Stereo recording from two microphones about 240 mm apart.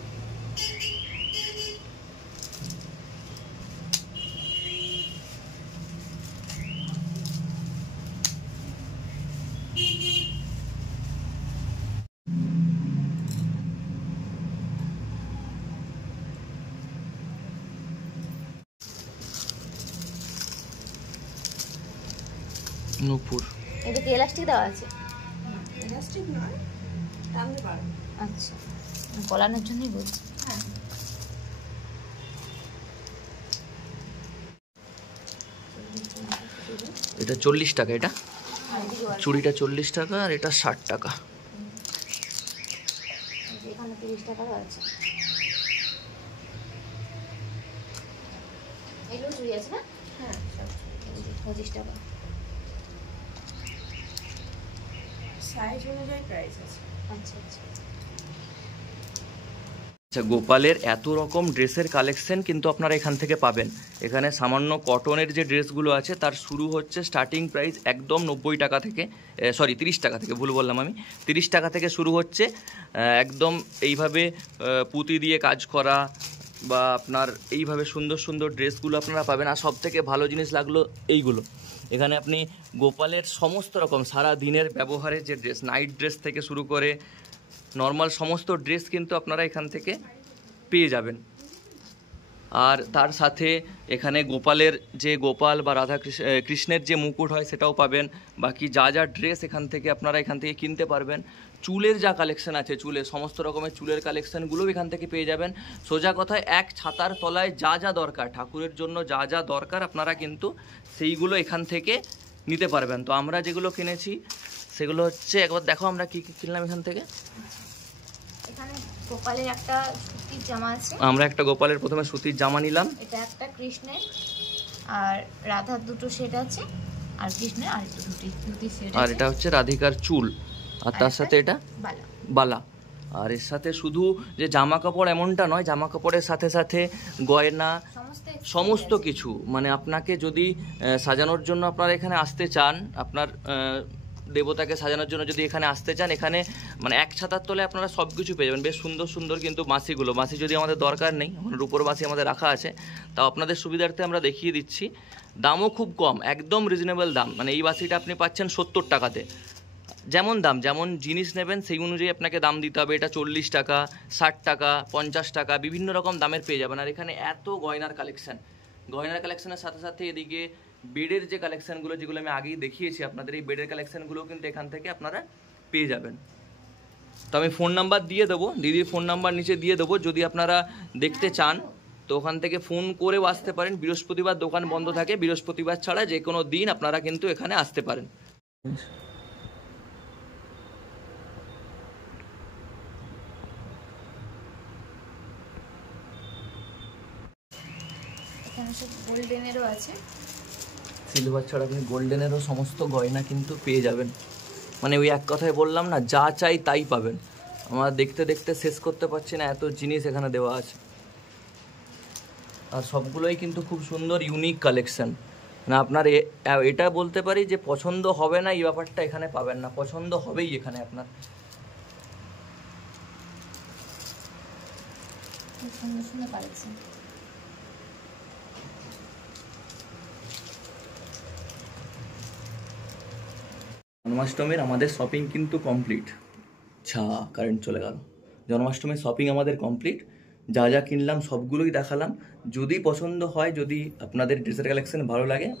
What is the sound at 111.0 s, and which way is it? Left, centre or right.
Speech, centre.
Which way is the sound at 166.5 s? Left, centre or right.
Centre.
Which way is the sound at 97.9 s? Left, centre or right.
Left.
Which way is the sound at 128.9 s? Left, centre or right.
Centre.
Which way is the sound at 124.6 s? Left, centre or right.
Centre.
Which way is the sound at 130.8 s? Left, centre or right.
Centre.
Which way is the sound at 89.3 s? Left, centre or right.
Centre.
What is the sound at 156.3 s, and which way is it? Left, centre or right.
A man's voice, centre.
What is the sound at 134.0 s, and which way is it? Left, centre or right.
Speech, centre.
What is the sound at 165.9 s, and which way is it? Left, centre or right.
A man's voice, left.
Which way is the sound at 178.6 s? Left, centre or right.
Centre.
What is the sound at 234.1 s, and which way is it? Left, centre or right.
A man's voice, centre.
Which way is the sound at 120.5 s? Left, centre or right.
Centre.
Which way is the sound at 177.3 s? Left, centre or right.
Centre.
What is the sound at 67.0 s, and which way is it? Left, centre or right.
Speech, centre.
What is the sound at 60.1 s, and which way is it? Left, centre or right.
Speech, centre.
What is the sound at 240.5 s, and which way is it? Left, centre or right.
A man's voice, centre.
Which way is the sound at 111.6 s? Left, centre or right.
Centre.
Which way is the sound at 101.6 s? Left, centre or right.
Centre.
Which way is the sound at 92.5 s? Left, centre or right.
Centre.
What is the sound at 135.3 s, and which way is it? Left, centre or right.
Speech, centre.